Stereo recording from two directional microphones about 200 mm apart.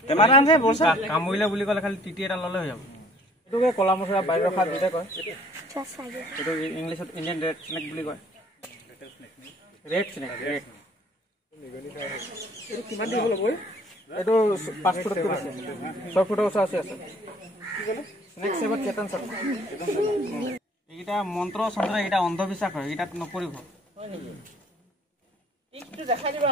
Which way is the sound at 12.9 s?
55° left (ahead or behind).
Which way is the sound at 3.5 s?
30° left (ahead or behind).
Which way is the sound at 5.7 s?
10° right (ahead or behind).